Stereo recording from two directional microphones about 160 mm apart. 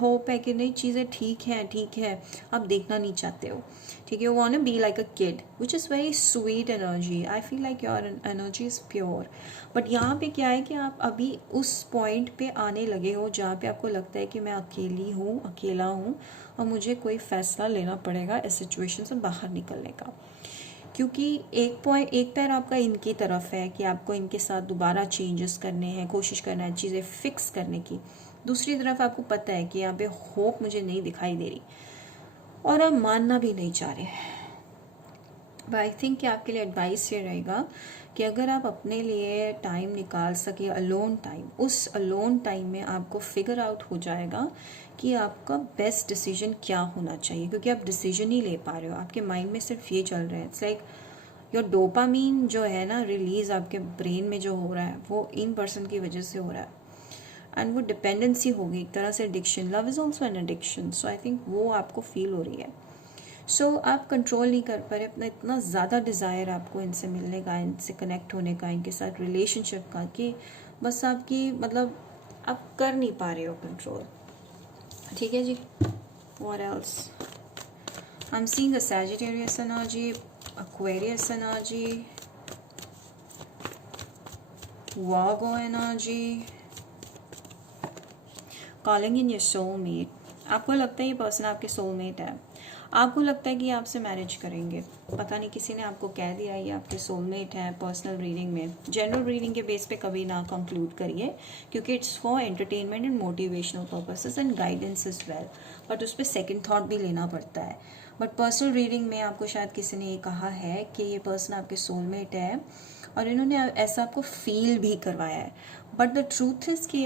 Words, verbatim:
Hope है कि नहीं चीज़ें ठीक है ठीक है, आप देखना नहीं चाहते हो, ठीक है। You want to be like a kid which is very sweet energy, I feel like your energy is pure. But यहाँ पे क्या है कि आप अभी उस पॉइंट पे आने लगे हो जहाँ पे आपको लगता है कि मैं अकेली हूँ, अकेला हूँ और मुझे कोई फैसला लेना पड़ेगा इस सिचुएशन से बाहर निकलने का, क्योंकि एक पॉइंट एक पैर आपका इनकी तरफ है कि आपको इनके साथ दोबारा चेंजेस करने हैं, कोशिश करना है चीज़ें फिक्स करने की। दूसरी तरफ आपको पता है कि यहाँ पे होप मुझे नहीं दिखाई दे रही और आप मानना भी नहीं चाह रहे। बट आई थिंक कि आपके लिए एडवाइस ये रहेगा कि अगर आप अपने लिए टाइम निकाल सके, अलोन टाइम, उस अलोन टाइम में आपको फिगर आउट हो जाएगा कि आपका बेस्ट डिसीजन क्या होना चाहिए, क्योंकि आप डिसीजन नहीं ले पा रहे हो, आपके माइंड में सिर्फ ये चल रहा है। इट्स लाइक योर डोपामीन जो है ना रिलीज आपके ब्रेन में जो हो रहा है वो इन पर्सन की वजह से हो रहा है एंड वो डिपेंडेंसी होगी, एक तरह से addiction. Love is also an addiction, so I think वो आपको फील हो रही है। सो so, आप कंट्रोल नहीं कर पा रहे अपना, इतना ज़्यादा डिज़ायर आपको इनसे मिलने का, इनसे कनेक्ट होने का, इनके साथ रिलेशनशिप का, कि बस आपकी मतलब आप कर नहीं पा रहे हो कंट्रोल, ठीक है जी। What else, I am seeing a Sagittarius energy, Aquarius energy, Virgo energy, calling in your soulmate. आपको लगता है ये पर्सन आपके सोलमेट है, आपको लगता है कि आपसे मैरिज करेंगे, पता नहीं किसी ने आपको कह दिया ये आपके सोलमेट है पर्सनल रीडिंग में। जनरल रीडिंग के बेस पे कभी ना कंक्लूड करिए, क्योंकि it's for entertainment and motivational purposes and guidance is well, but उस पर सेकेंड थाट भी लेना पड़ता है। बट पर्सनल रीडिंग में आपको शायद किसी ने ये कहा है कि ये पर्सन आपके सोलमेट है और इन्होंने ऐसा आपको फील भी करवाया है। बट द ट्रूथ इज कि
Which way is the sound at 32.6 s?
55° right (ahead or behind).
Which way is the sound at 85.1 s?
70° right (ahead or behind).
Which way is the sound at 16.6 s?
55° right (ahead or behind).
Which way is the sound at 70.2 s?
60° right (ahead or behind).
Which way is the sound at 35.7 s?
60° right (ahead or behind).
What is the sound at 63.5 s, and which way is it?
A woman's voice, 65° right (ahead or behind).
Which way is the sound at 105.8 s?
40° right (ahead or behind).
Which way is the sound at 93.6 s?
45° right (ahead or behind).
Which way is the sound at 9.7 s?
50° right (ahead or behind).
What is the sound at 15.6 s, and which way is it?
Speech, 40° right (ahead or behind).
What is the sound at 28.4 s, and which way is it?
A woman's voice, 70° right (ahead or behind).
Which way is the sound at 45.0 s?
60° right (ahead or behind).